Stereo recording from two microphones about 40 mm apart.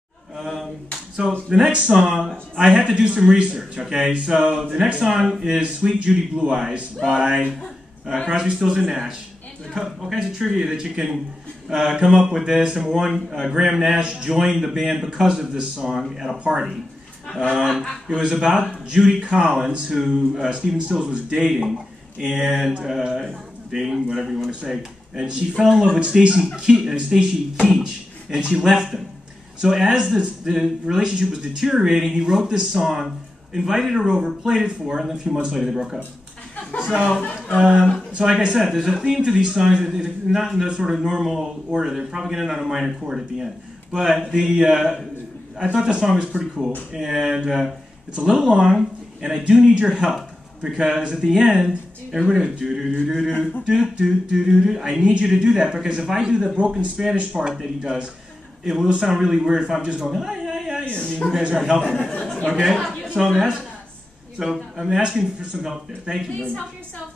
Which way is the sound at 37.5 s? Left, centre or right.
Right.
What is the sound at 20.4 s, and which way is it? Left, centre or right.
A man's voice, right.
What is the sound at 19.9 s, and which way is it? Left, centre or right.
Speech, centre.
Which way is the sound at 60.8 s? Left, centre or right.
Left.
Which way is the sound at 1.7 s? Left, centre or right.
Right.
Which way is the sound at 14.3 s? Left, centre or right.
Centre.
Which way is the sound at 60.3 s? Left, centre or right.
Centre.